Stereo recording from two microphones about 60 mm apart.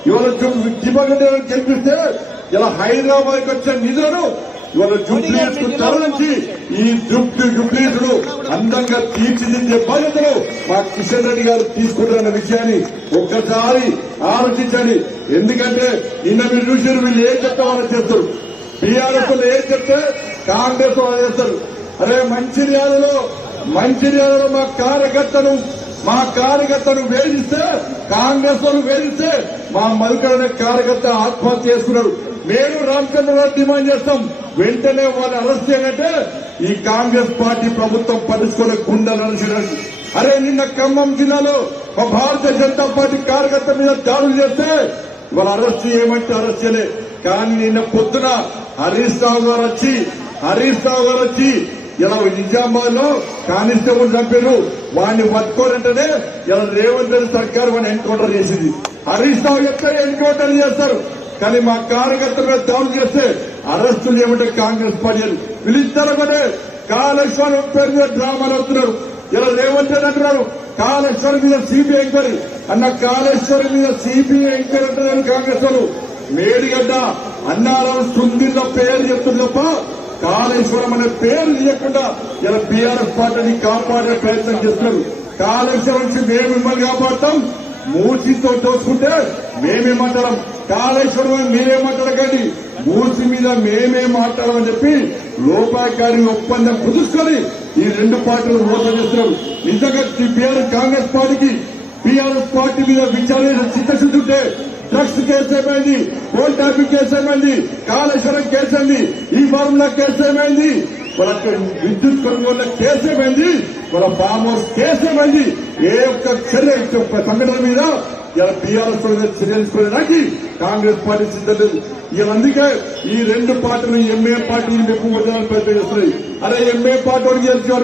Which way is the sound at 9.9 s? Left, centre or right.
Left.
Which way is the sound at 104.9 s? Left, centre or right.
Left.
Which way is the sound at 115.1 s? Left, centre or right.
Left.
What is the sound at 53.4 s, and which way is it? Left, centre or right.
A man's voice, left.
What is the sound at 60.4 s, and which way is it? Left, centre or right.
A man's voice, left.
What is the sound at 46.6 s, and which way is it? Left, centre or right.
A man's voice, left.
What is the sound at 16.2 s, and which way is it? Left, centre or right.
A man's voice, left.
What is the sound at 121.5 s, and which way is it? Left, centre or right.
A man's voice, left.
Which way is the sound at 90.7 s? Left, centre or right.
Left.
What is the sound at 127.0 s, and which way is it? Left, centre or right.
A man's voice, left.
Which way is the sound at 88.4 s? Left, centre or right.
Left.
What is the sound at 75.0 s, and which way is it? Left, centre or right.
A man's voice, left.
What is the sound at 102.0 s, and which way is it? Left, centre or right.
A man's voice, left.